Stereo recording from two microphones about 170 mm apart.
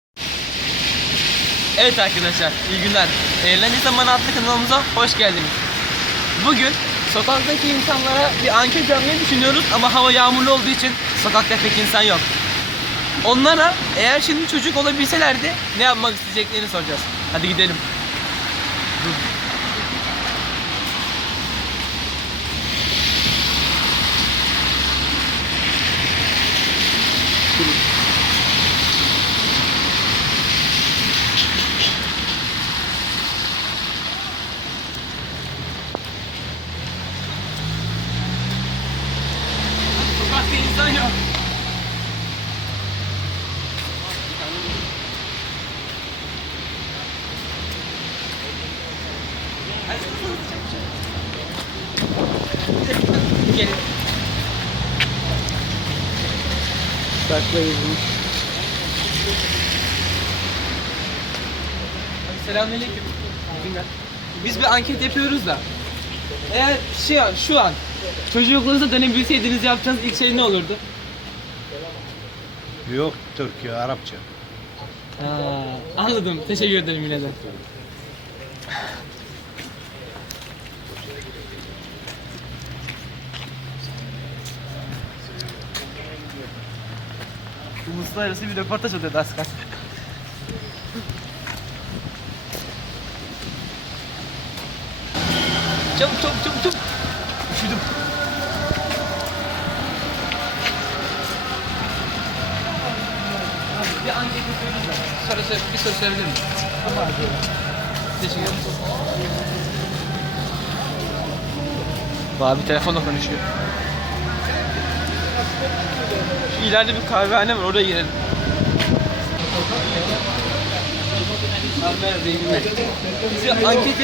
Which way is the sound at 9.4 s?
Centre (ahead or behind).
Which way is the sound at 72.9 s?
Centre (ahead or behind).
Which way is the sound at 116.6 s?
5° right (ahead or behind).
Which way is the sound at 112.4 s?
Centre (ahead or behind).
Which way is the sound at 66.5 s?
20° left (ahead or behind).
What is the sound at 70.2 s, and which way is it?
Speech, 30° left (ahead or behind).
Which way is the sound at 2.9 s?
Centre (ahead or behind).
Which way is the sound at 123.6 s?
15° left (ahead or behind).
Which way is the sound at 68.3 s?
15° left (ahead or behind).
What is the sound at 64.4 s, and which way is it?
Speech, 20° left (ahead or behind).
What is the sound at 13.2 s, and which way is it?
Speech, centre (ahead or behind).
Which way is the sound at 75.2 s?
35° left (ahead or behind).